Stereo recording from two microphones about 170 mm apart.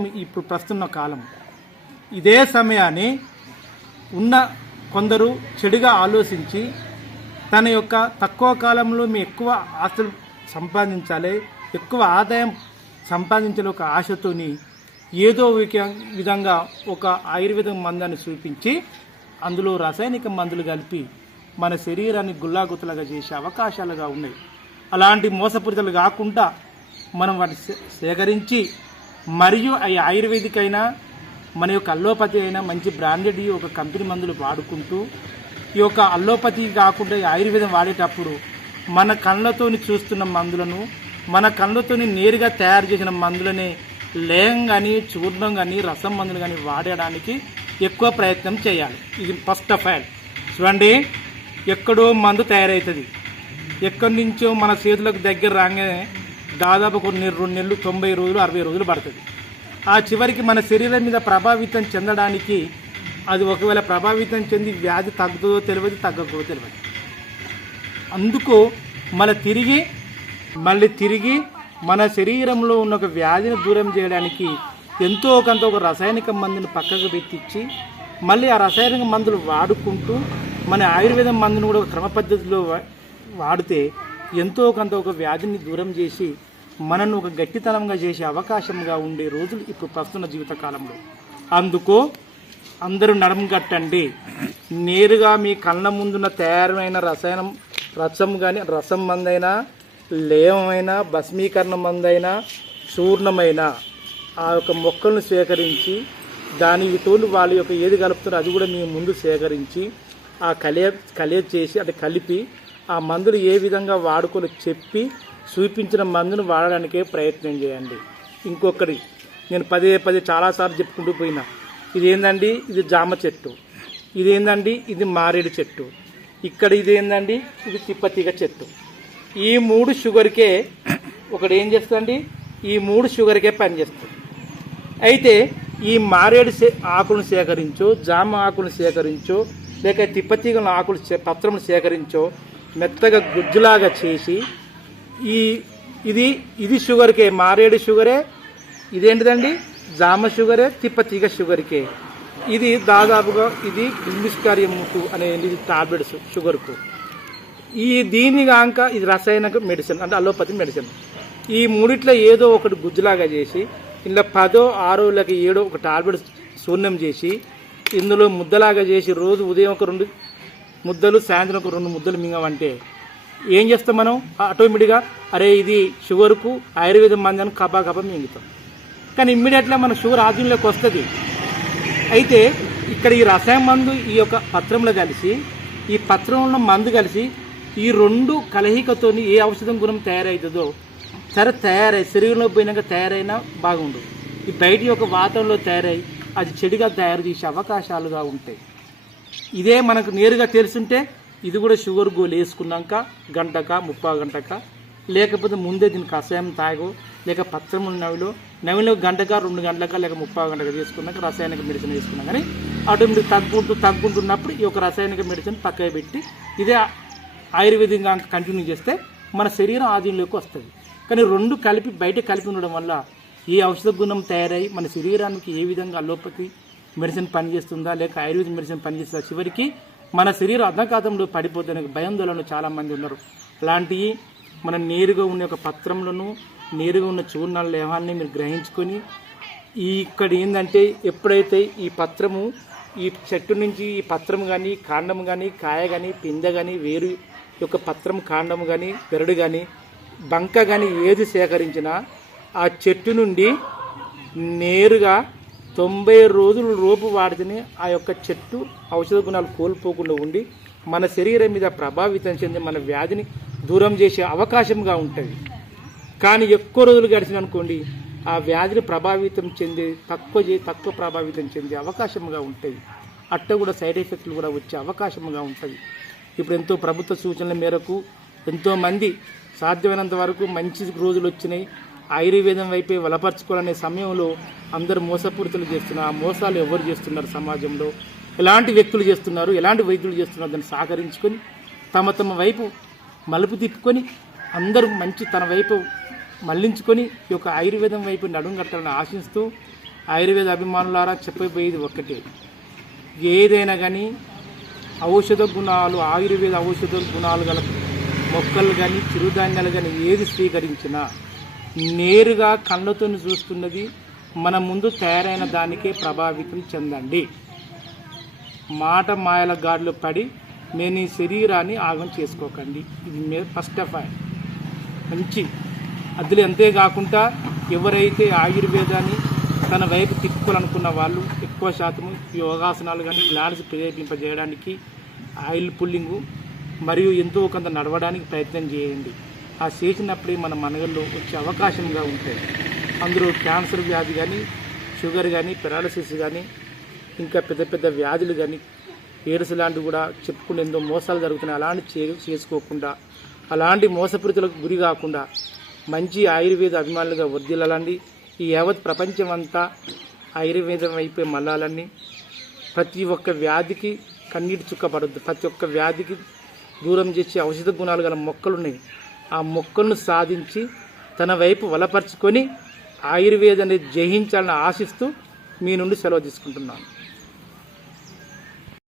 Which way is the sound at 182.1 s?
40° left (ahead or behind).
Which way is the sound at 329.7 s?
30° left (ahead or behind).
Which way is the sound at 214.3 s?
35° left (ahead or behind).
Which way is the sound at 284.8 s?
30° left (ahead or behind).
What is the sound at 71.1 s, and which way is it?
Speech, 35° left (ahead or behind).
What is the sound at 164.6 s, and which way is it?
Speech, 20° left (ahead or behind).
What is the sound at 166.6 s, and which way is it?
Speech, 20° left (ahead or behind).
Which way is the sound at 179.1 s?
40° left (ahead or behind).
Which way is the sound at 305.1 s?
30° left (ahead or behind).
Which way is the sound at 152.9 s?
25° left (ahead or behind).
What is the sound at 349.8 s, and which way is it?
Speech, 20° left (ahead or behind).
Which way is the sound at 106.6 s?
30° left (ahead or behind).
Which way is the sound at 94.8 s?
30° left (ahead or behind).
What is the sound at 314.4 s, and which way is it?
Speech, 30° left (ahead or behind).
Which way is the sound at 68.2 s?
30° left (ahead or behind).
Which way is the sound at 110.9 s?
20° left (ahead or behind).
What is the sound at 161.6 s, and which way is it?
Speech, 30° left (ahead or behind).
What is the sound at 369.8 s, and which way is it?
A man's voice, 30° left (ahead or behind).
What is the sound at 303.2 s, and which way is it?
A man's voice, 30° left (ahead or behind).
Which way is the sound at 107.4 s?
15° left (ahead or behind).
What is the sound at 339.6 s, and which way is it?
Speech, 30° left (ahead or behind).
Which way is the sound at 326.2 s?
30° left (ahead or behind).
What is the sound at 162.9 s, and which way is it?
Speech, 35° left (ahead or behind).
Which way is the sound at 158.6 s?
30° left (ahead or behind).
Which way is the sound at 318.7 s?
30° left (ahead or behind).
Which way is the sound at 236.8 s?
35° left (ahead or behind).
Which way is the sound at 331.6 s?
30° left (ahead or behind).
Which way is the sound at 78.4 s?
35° left (ahead or behind).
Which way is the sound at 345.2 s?
30° left (ahead or behind).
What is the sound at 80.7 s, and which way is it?
Speech, 35° left (ahead or behind).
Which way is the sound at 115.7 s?
30° left (ahead or behind).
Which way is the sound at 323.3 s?
30° left (ahead or behind).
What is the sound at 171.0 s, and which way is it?
Speech, 30° left (ahead or behind).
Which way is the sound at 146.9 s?
15° left (ahead or behind).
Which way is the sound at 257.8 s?
35° left (ahead or behind).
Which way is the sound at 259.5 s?
15° left (ahead or behind).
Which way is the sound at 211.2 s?
20° left (ahead or behind).